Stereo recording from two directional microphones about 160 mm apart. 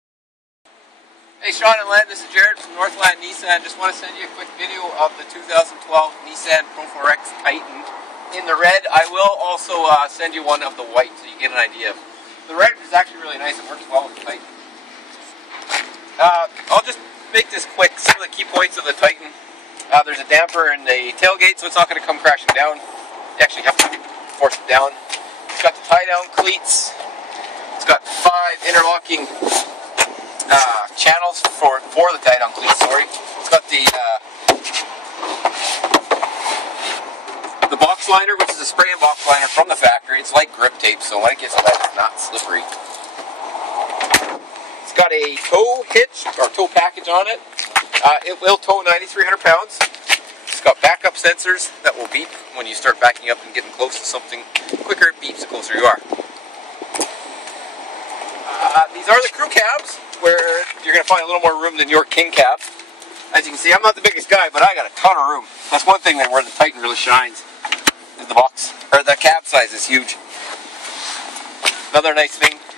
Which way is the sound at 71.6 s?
Centre (ahead or behind).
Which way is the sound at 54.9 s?
Centre (ahead or behind).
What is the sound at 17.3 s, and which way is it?
Speech, 5° right (ahead or behind).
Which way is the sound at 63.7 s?
5° left (ahead or behind).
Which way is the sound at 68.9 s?
Centre (ahead or behind).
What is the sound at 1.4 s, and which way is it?
Speech, 5° right (ahead or behind).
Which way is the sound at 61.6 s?
40° left (ahead or behind).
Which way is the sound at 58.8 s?
5° left (ahead or behind).